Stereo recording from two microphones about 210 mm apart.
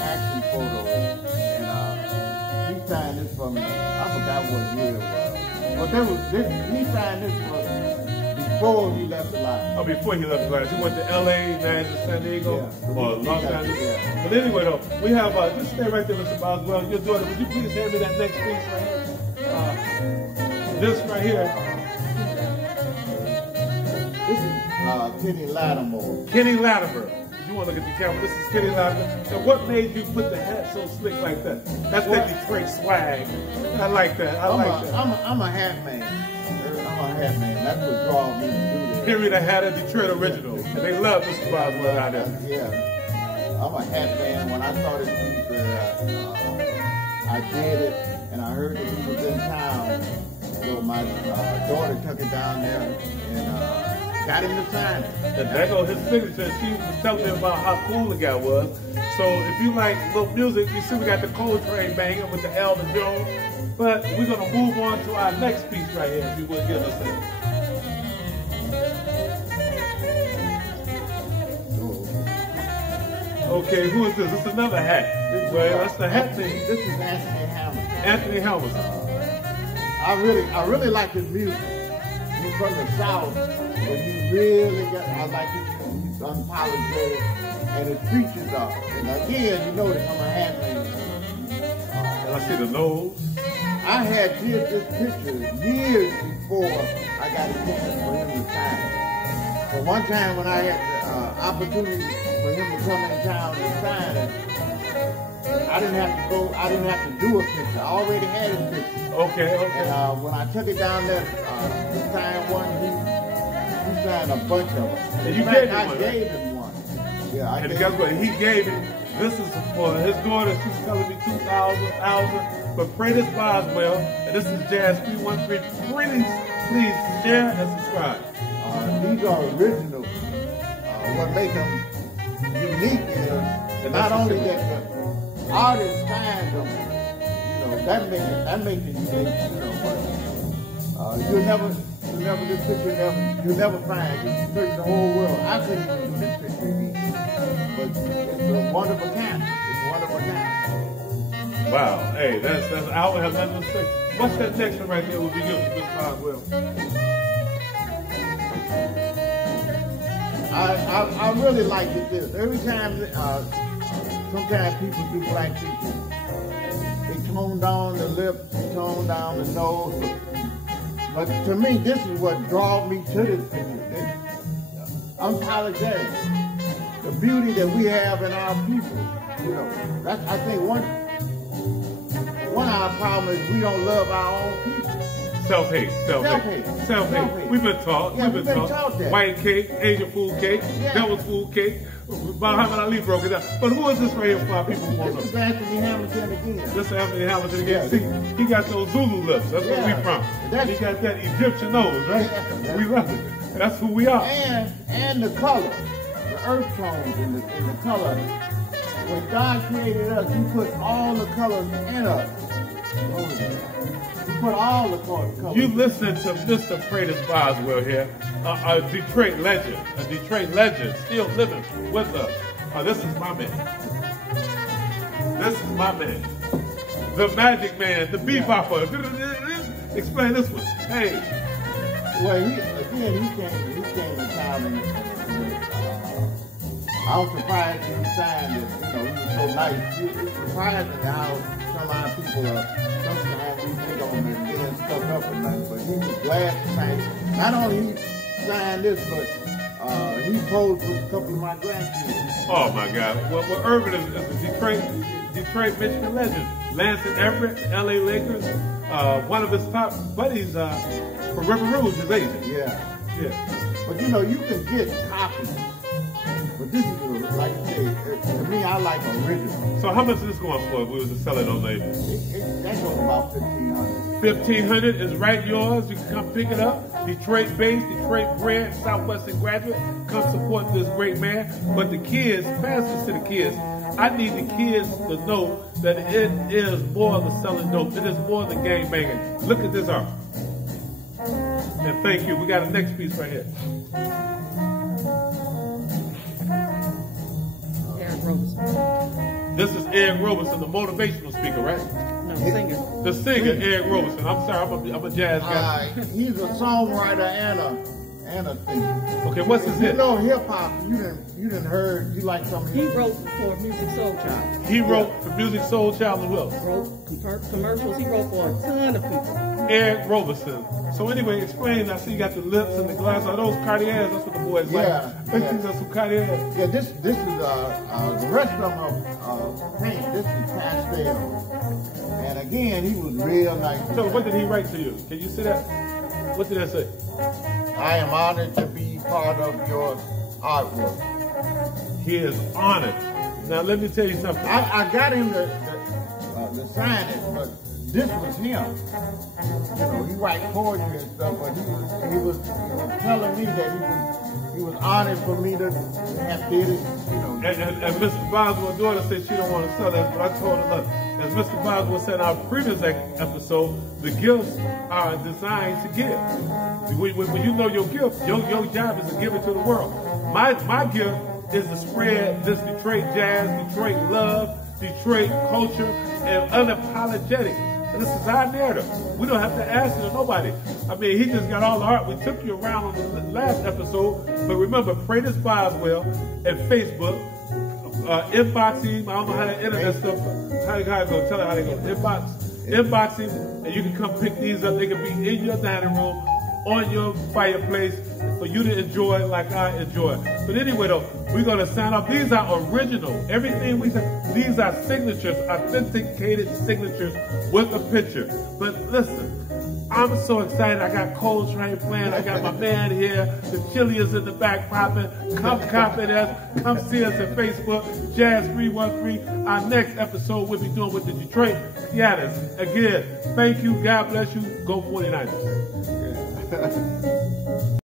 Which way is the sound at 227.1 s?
10° left (ahead or behind).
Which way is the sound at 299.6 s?
5° left (ahead or behind).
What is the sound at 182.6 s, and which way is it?
Speech, 15° right (ahead or behind).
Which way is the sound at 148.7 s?
15° right (ahead or behind).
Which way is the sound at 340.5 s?
Centre (ahead or behind).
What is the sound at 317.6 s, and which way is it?
A woman's voice, 60° right (ahead or behind).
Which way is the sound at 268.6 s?
15° right (ahead or behind).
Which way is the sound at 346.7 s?
15° right (ahead or behind).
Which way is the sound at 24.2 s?
45° left (ahead or behind).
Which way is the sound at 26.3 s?
10° left (ahead or behind).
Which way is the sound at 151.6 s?
15° left (ahead or behind).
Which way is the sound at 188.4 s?
15° right (ahead or behind).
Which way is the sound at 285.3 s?
10° left (ahead or behind).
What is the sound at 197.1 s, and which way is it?
A man's voice, 10° left (ahead or behind).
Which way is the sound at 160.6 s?
15° right (ahead or behind).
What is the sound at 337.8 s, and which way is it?
Speech, 5° right (ahead or behind).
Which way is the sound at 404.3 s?
10° left (ahead or behind).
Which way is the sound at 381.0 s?
10° left (ahead or behind).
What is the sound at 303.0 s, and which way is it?
Speech, 5° left (ahead or behind).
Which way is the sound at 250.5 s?
20° right (ahead or behind).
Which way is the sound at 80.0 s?
15° right (ahead or behind).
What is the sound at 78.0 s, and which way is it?
Speech, 10° left (ahead or behind).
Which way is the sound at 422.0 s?
10° left (ahead or behind).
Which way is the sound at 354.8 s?
10° right (ahead or behind).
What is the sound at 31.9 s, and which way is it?
Speech, 15° left (ahead or behind).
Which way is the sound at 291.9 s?
10° left (ahead or behind).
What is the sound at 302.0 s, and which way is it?
Music, 65° right (ahead or behind).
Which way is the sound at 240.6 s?
15° right (ahead or behind).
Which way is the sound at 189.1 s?
10° left (ahead or behind).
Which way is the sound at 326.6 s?
15° right (ahead or behind).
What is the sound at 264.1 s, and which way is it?
Speech, 15° right (ahead or behind).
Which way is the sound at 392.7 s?
10° left (ahead or behind).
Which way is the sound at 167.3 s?
15° right (ahead or behind).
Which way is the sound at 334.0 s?
5° left (ahead or behind).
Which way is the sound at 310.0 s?
15° right (ahead or behind).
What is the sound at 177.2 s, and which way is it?
Speech, 15° right (ahead or behind).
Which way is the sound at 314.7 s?
5° left (ahead or behind).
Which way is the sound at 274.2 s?
10° left (ahead or behind).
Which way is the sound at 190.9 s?
5° left (ahead or behind).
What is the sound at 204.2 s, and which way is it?
Speech, 15° right (ahead or behind).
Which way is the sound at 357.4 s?
10° left (ahead or behind).